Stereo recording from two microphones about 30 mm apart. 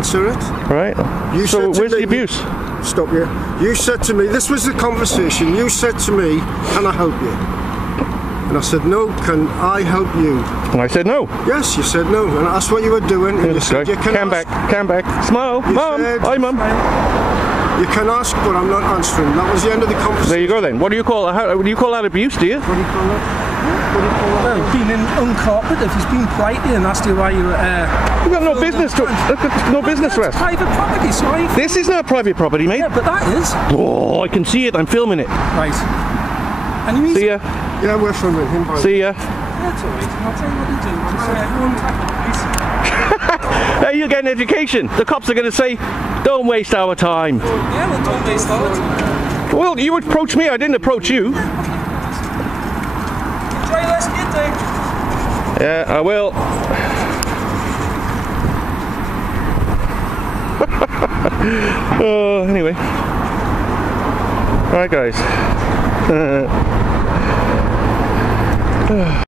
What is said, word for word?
Sir, right. You so where's me, the abuse? Stop you. You said to me, this was the conversation, you said to me, can I help you? And I said, no, can I help you? And I said no. Yes, you said no, and that's what you were doing. And you said, you can Come ask. back, come back, smile, you mum, said, hi mum. You can ask, but I'm not answering. That was the end of the conversation. There you go then. What do you call that? How, do you call that abuse, do you? What do you call that? What do you call that? Well, he's been uncooperative, he's been polite and asked you why you were... Uh, You've got no business to... no well, business to us. Private property, so I... This is not private property, mate. Yeah, but that is. Oh, I can see it, I'm filming it. Right. And you see ya. Yeah, we're filming him. By see ya. That's alright, I'll tell you what you do. Just uh, go and tackle the police. Hey, you'll get an education. The cops are going to say, don't waste our time. Yeah, well, don't waste our time. Well, you approached me, I didn't approach you. Yeah, I will. Oh, anyway. Alright, guys.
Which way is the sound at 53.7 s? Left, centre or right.
Centre.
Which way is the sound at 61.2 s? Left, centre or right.
Left.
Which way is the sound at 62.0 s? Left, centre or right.
Centre.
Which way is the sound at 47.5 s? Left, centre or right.
Centre.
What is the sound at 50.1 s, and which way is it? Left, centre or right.
Speech, left.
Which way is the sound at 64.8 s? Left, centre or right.
Left.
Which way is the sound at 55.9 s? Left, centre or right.
Centre.